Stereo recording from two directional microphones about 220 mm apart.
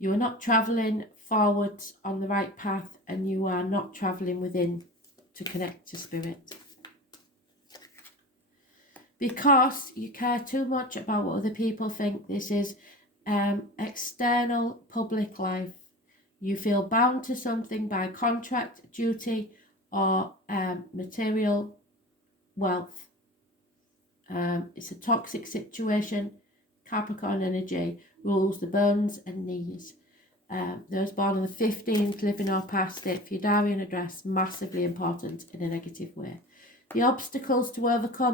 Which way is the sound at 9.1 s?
40° left (ahead or behind).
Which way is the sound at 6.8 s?
20° left (ahead or behind).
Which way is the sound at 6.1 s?
40° left (ahead or behind).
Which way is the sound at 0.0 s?
35° left (ahead or behind).